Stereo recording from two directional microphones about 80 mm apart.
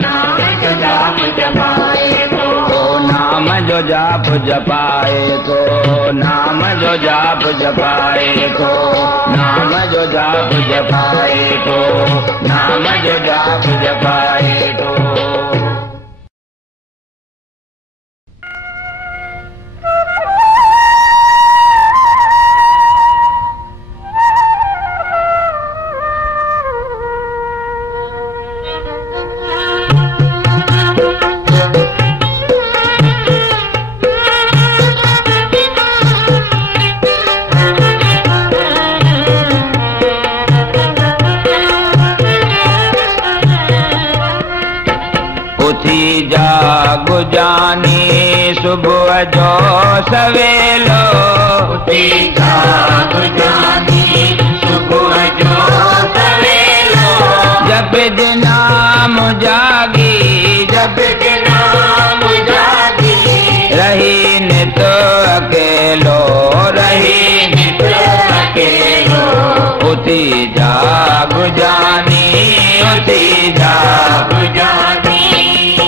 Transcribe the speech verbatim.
नाम जो जाप जपाए तो नाम जो जाप जपाए तो नाम जो जाप जपाए तो नाम जो जाप जपाए तो जागु जानी सुबह जो सवेलो उठी जागु जानी सुबह जो सवेलो जब नाम जागी जब नाम जागी रही नित अकेलो रही नित अकेलो उठी जागु जानी उठी जागु जानी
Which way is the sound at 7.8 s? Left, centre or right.
Left.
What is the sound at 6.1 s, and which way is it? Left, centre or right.
Music, left.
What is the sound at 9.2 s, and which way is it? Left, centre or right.
Music, left.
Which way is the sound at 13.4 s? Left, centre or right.
Left.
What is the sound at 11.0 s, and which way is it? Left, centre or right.
Music, left.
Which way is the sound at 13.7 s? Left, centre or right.
Left.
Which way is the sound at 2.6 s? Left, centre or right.
Left.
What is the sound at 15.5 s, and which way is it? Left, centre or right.
Music, left.